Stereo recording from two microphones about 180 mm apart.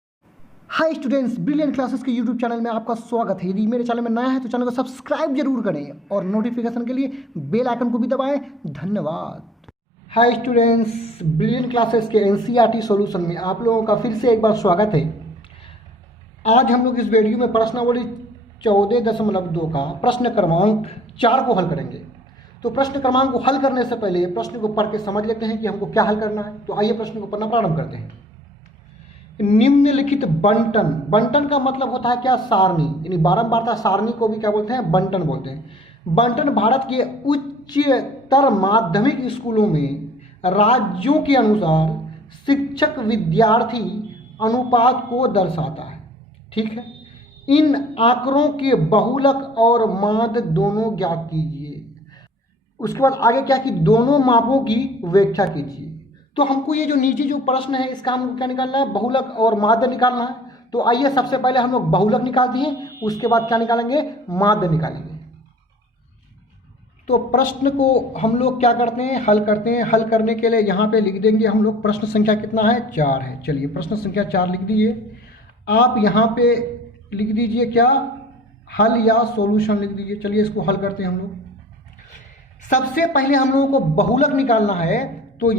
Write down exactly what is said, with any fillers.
Hi students, brilliant classes के YouTube channel में आपका स्वागत है। यदि मेरे चैनल में नया है तो चैनल को सब्सक्राइब जरूर करें और नोटिफिकेशन के लिए बेल आइकन को भी दबाएं। धन्यवाद। हाय स्टूडेंट्स, ब्रिलियंट क्लासेस के एनसीईआरटी सॉल्यूशन में आप लोगों का फिर से एक बार स्वागत है। आज हम लोग इस वीडियो में प्रश्नावली चौदह दशमलव दो का प्रश्न क्रमांक चार को हल करेंगे। तो प्रश्न क्रमांक को हल करने से पहले प्रश्न को पढ़ के समझ लेते हैं कि हमको क्या हल करना है। तो आइए प्रश्न को पढ़ना प्रारंभ करते हैं। निम्नलिखित बंटन, बंटन का मतलब होता है क्या? सारणी, यानी बारंबारता सारणी को भी क्या बोलते हैं? बंटन बोलते हैं। बंटन भारत के उच्चतर माध्यमिक स्कूलों में राज्यों के अनुसार शिक्षक विद्यार्थी अनुपात को दर्शाता है। ठीक है, इन आंकड़ों के बहुलक और माध्य दोनों ज्ञात कीजिए। उसके बाद आगे क्या कि दोनों मापों की व्याख्या कीजिए। तो हमको ये जो नीचे जो प्रश्न है इसका हमको क्या निकालना है? बहुलक और माध्य निकालना है। तो आइए सबसे पहले हम लोग बहुलक निकालते हैं, उसके बाद क्या निकालेंगे? माध्य निकालेंगे। तो प्रश्न को हम लोग क्या करते हैं? हल करते हैं। हल करने के लिए यहाँ पे लिख देंगे हम लोग प्रश्न संख्या कितना है? चार है। चलिए प्रश्न संख्या चार लिख दीजिए। आप यहाँ पे लिख दीजिए क्या? हल या सॉल्यूशन लिख दीजिए। चलिए इसको हल करते हैं हम लोग। सबसे पहले हम लोगों को बहुलक निकालना है। तो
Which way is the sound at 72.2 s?
50° left (ahead or behind).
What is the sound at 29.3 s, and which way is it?
A man's voice, 35° left (ahead or behind).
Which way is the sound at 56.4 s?
35° left (ahead or behind).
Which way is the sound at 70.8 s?
70° left (ahead or behind).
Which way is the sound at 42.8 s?
25° left (ahead or behind).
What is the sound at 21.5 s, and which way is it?
A man's voice, 25° left (ahead or behind).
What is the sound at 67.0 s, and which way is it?
A man's voice, 45° left (ahead or behind).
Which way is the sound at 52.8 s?
15° left (ahead or behind).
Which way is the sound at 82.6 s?
50° left (ahead or behind).